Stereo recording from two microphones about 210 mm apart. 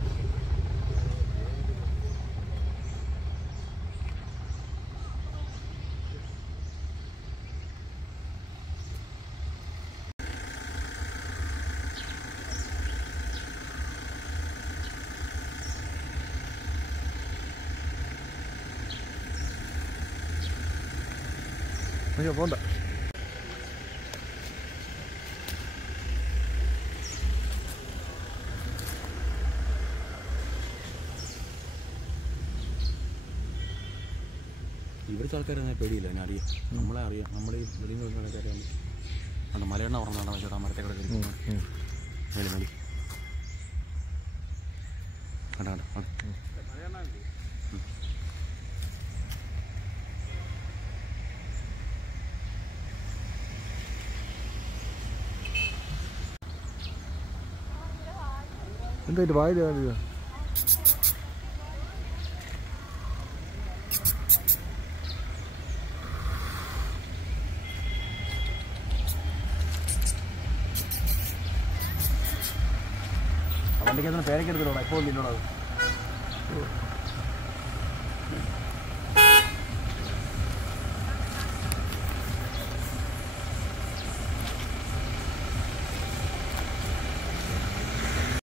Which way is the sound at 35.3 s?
40° right (ahead or behind).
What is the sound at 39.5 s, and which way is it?
Speech, 30° right (ahead or behind).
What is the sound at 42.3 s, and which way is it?
Zipper, 15° right (ahead or behind).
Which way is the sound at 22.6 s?
55° left (ahead or behind).